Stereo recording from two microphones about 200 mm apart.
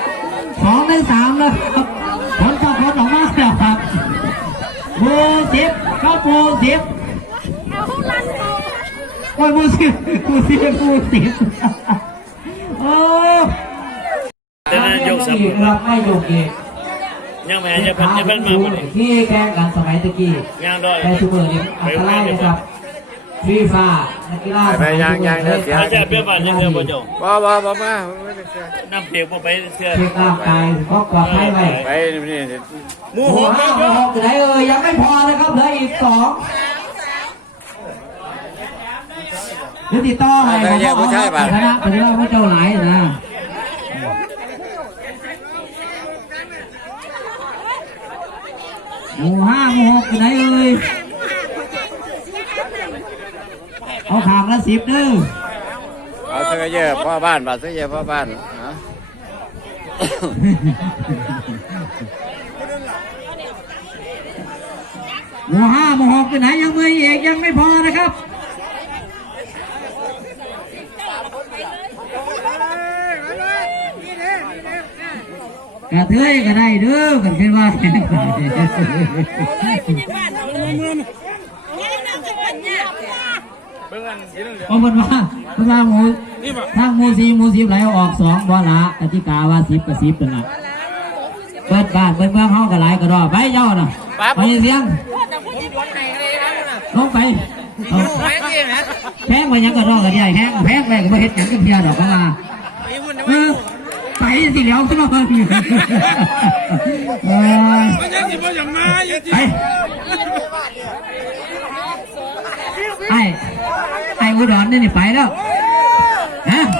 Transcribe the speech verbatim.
สองในสามแล้วครับผลกับผลออกมาแล้วครับโบสิบก็โบสิบโอ้ยโบสิบโบสิบโบสิบโอ้แต่นั้นยกสมุนครับไม่ยกเองยังแม่จะพันจะพันมาหมดเลยที่แข่งกันสมัยตะกี้แต่ซูเปอร์เนี่ยอันตรายนะครับฟีฟ่านักกีฬาไปยังยังเนี่ยเสียอาจจะเปรี้ยวหวานยังเดียวบ่จบว้าวว้าวว้าวมาน้ำเปรี้ยวไปเสียเช็คร่างกายก็ปลอดภัยไว้ไปนี่หมูหัวหมูหัวไหนเอ่ยยังไม่พอนะครับเหลืออีกสองเดี๋ยวติดต่อให้ผมก็ชนะแต่ว่าพระเจ้าหลายนะหมู่ห้าหมู่หกไหนเอ่ยเอาขางละสิบนึงเอาเสื้อเยอะพ่อบ้านบาดเสื้อเยอะพ่อบ้านฮะหมู่ห้าหมู่หกไหนยังมืออีกยังไม่พอนะครับกระเทยก็ได้เด้อกันเป็นว่าเพราะมันว่าเพราะว่าหมูทางหมูซีหมูซีไหลออกสองบ่ละกติกาว่าสิบกับสิบเป็นละเปิดบ้านเปิดเมืองห้องกับหลายกระดอไปเจ้าน่ะไปเสียงลงไปแพงไปยังกระดอกันใหญ่แพงแพงไปก็ไม่เห็นอย่างที่เพียดอกมาไปสิเหลียวขึ้นมาเพิ่มอยู่ไปไอ้ไอ้อุดรนี่ไปแล้วฮะ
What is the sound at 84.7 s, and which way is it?
A man's voice, 35° left (ahead or behind).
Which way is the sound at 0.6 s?
40° left (ahead or behind).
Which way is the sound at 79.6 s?
40° right (ahead or behind).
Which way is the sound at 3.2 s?
35° left (ahead or behind).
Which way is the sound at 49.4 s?
60° left (ahead or behind).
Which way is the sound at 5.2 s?
35° left (ahead or behind).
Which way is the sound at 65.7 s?
55° left (ahead or behind).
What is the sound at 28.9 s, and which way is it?
A man's voice, 40° left (ahead or behind).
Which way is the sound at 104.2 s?
55° left (ahead or behind).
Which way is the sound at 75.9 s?
55° left (ahead or behind).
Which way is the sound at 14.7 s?
45° left (ahead or behind).